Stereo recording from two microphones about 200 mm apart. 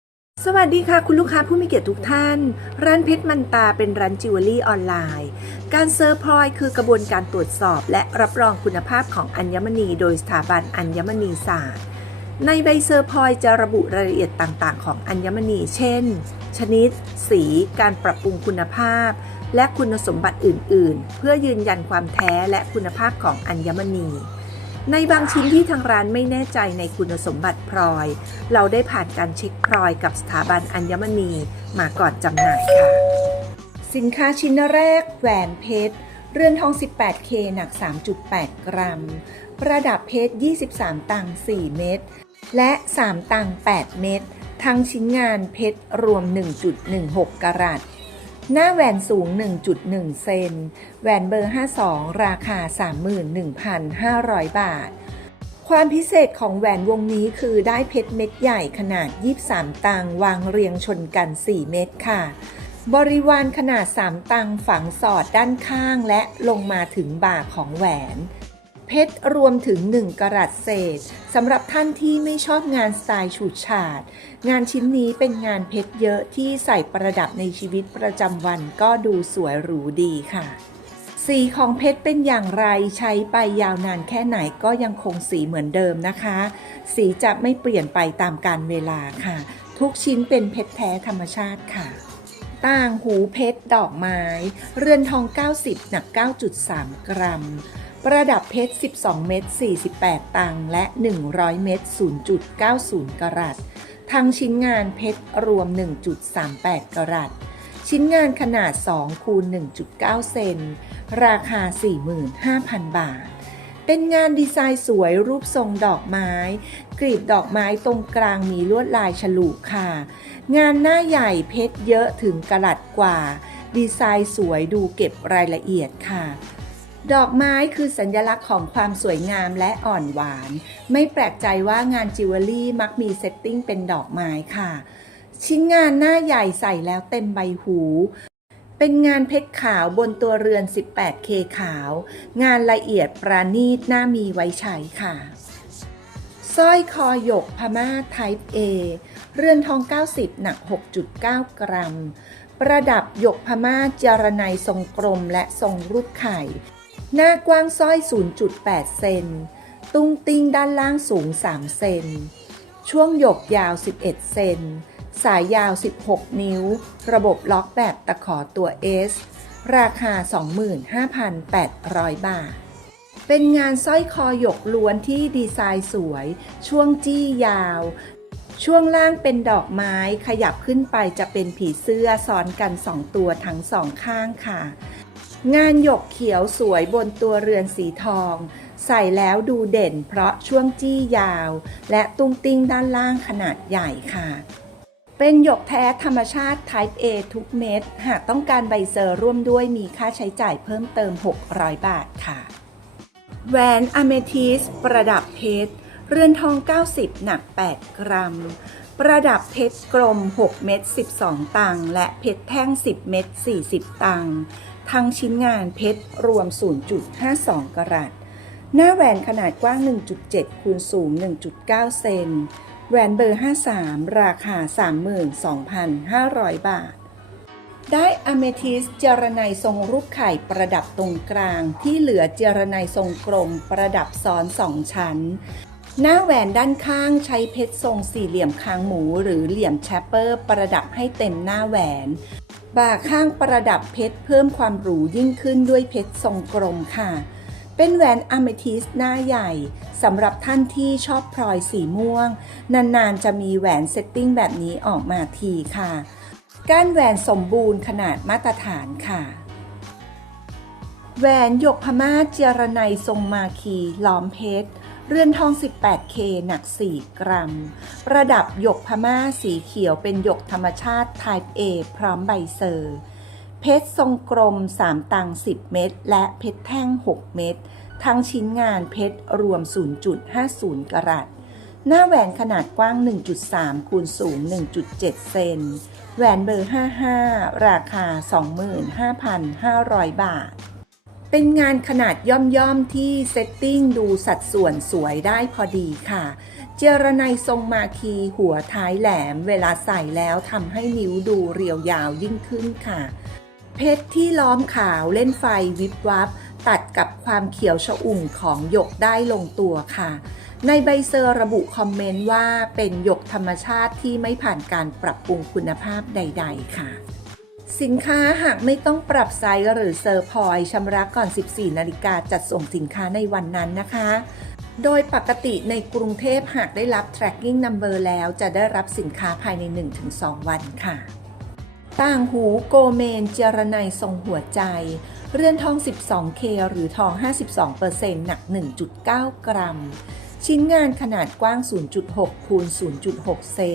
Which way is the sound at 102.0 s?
30° right (ahead or behind).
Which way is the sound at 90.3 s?
60° right (ahead or behind).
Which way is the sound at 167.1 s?
20° right (ahead or behind).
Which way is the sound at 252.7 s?
25° right (ahead or behind).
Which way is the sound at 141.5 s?
55° right (ahead or behind).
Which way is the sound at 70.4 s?
20° right (ahead or behind).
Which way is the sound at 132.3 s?
20° right (ahead or behind).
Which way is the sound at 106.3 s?
55° right (ahead or behind).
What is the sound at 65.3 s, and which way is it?
A woman's voice, 20° right (ahead or behind).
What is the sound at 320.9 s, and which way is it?
A woman's voice, 55° right (ahead or behind).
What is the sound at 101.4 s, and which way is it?
A woman's voice, 20° right (ahead or behind).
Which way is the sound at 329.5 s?
25° right (ahead or behind).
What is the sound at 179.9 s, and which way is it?
A woman's voice, 20° right (ahead or behind).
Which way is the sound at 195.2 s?
20° right (ahead or behind).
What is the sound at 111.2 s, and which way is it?
A woman's voice, 60° right (ahead or behind).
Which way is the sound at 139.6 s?
55° right (ahead or behind).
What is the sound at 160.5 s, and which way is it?
A woman's voice, 20° right (ahead or behind).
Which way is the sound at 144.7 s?
60° right (ahead or behind).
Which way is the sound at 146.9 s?
50° right (ahead or behind).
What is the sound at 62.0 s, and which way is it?
A woman's voice, 55° right (ahead or behind).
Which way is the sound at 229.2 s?
25° right (ahead or behind).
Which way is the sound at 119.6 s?
60° right (ahead or behind).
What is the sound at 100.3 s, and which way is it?
A woman's voice, 60° right (ahead or behind).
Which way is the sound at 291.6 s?
60° right (ahead or behind).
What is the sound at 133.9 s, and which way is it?
A woman's voice, 55° right (ahead or behind).